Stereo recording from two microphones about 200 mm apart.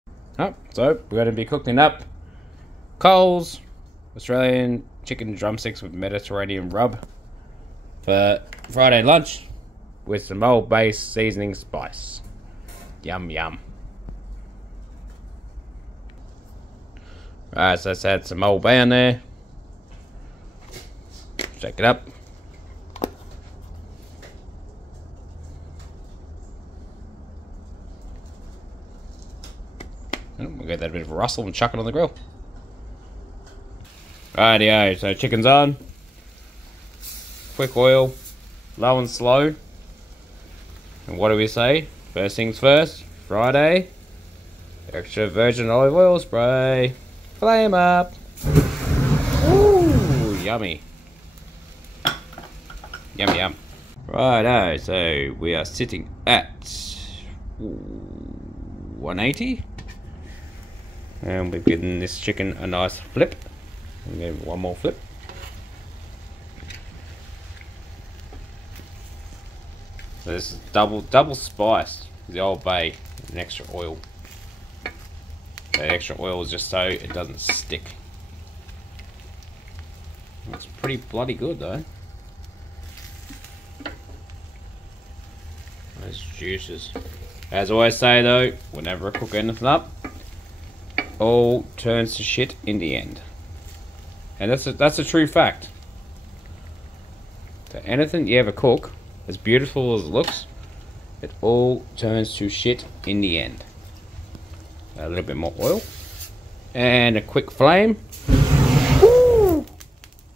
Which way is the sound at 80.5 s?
10° left (ahead or behind).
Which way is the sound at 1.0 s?
10° right (ahead or behind).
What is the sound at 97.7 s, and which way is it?
Speech, 5° left (ahead or behind).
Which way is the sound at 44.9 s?
Centre (ahead or behind).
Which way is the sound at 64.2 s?
5° right (ahead or behind).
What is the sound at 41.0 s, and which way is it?
Speech, centre (ahead or behind).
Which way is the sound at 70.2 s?
5° left (ahead or behind).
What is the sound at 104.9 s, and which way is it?
Speech, 5° left (ahead or behind).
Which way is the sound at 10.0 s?
10° right (ahead or behind).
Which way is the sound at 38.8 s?
15° left (ahead or behind).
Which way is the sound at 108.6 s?
5° right (ahead or behind).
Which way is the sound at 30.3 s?
Centre (ahead or behind).